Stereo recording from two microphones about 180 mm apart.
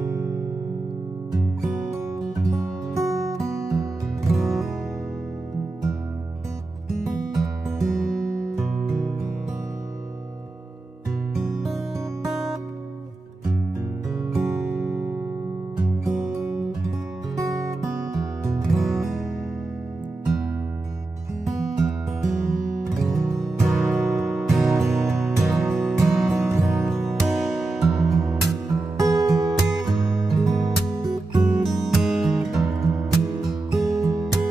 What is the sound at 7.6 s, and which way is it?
Music, centre (ahead or behind).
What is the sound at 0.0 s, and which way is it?
Music, 15° right (ahead or behind).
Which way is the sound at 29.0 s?
20° right (ahead or behind).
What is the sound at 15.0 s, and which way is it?
Music, 10° right (ahead or behind).